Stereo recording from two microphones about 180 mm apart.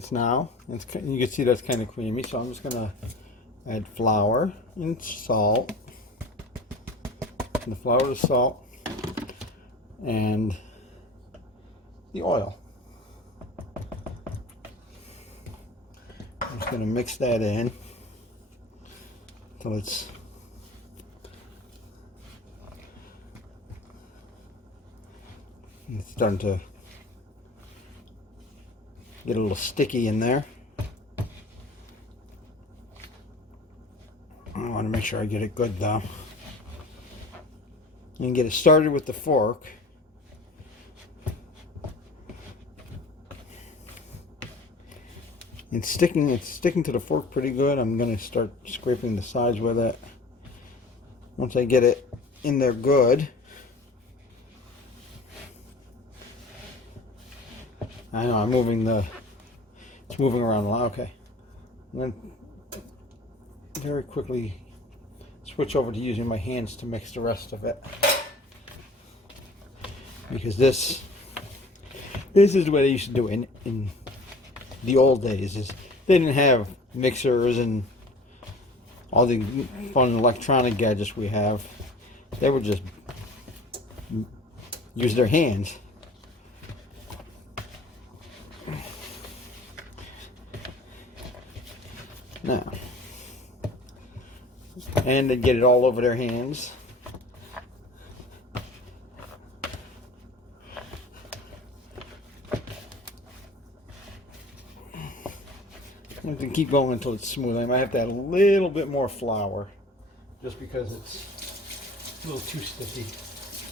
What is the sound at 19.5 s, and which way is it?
Speech, 45° left (ahead or behind).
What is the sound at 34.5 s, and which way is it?
Music, 45° left (ahead or behind).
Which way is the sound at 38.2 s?
45° left (ahead or behind).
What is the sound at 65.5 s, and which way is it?
Speech, 35° left (ahead or behind).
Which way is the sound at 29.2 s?
45° left (ahead or behind).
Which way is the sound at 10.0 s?
50° left (ahead or behind).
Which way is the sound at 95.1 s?
40° left (ahead or behind).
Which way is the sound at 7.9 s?
50° left (ahead or behind).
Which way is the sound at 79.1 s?
45° left (ahead or behind).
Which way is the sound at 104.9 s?
50° left (ahead or behind).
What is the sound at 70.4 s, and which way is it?
Speech, 35° left (ahead or behind).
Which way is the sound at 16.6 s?
45° left (ahead or behind).